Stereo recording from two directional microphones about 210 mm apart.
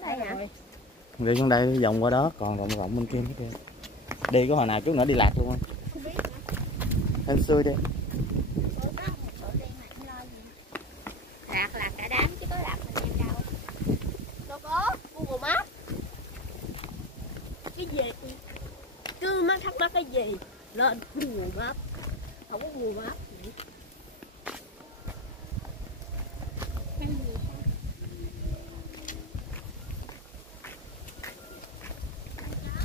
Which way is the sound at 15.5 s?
5° left (ahead or behind).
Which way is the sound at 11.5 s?
45° right (ahead or behind).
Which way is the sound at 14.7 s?
5° right (ahead or behind).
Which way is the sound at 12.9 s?
15° left (ahead or behind).